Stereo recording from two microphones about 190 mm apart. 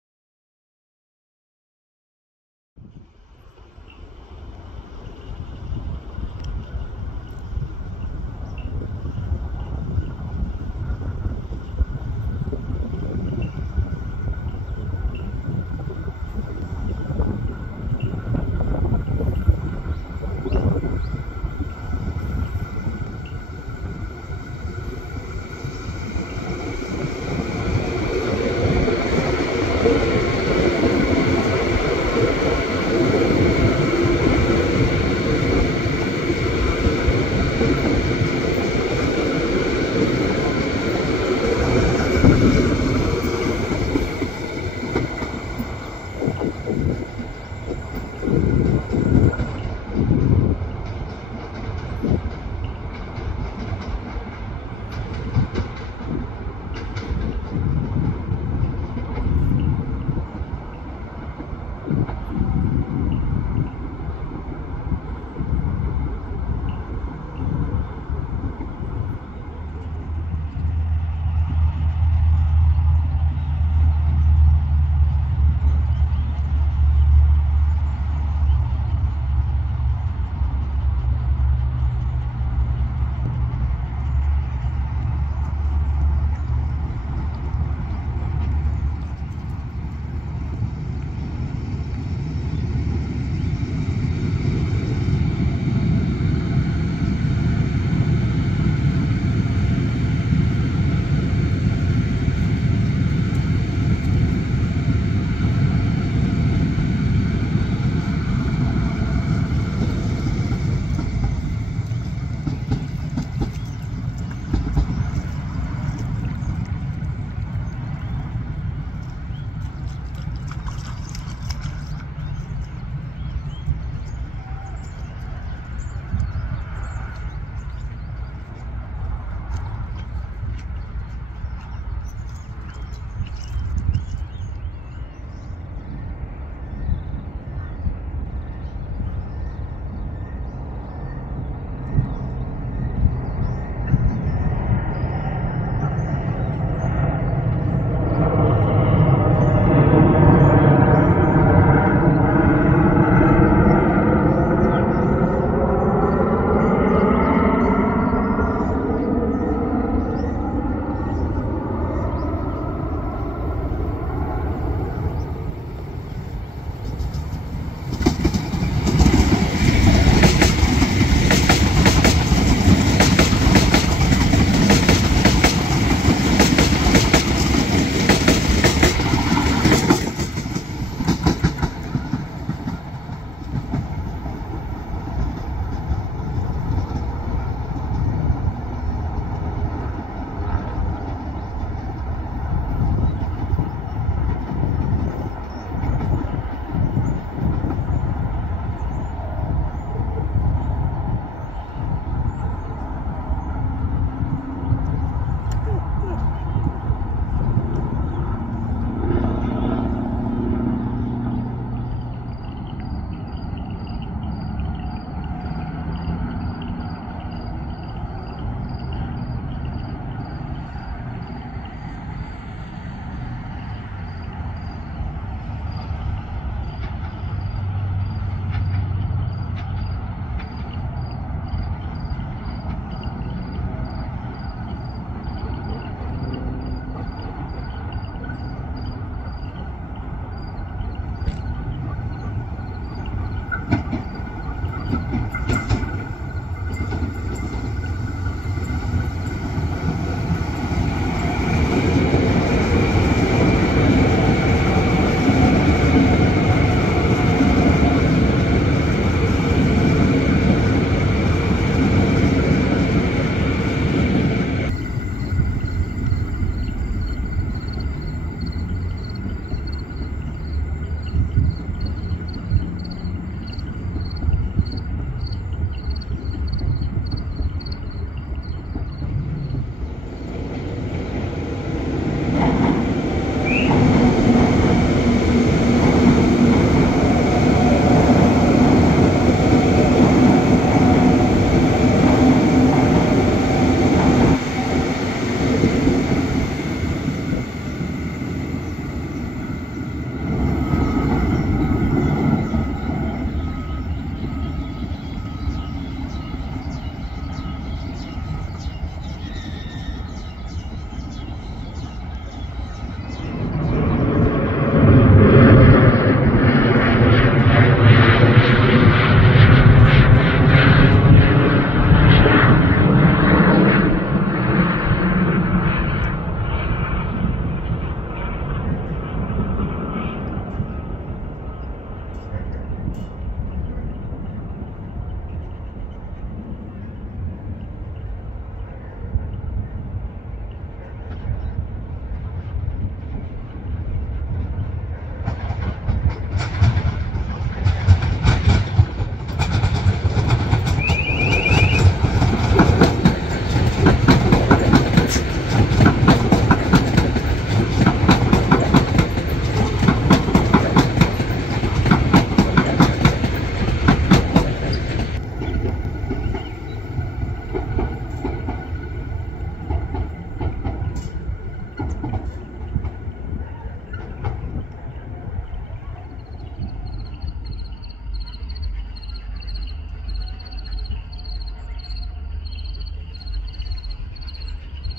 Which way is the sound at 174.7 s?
55° right (ahead or behind).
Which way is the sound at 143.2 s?
40° right (ahead or behind).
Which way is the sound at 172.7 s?
55° right (ahead or behind).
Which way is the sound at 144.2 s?
45° right (ahead or behind).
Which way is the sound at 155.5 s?
Centre (ahead or behind).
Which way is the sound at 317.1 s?
10° left (ahead or behind).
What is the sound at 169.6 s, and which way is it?
Vehicle, 60° right (ahead or behind).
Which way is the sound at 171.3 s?
55° right (ahead or behind).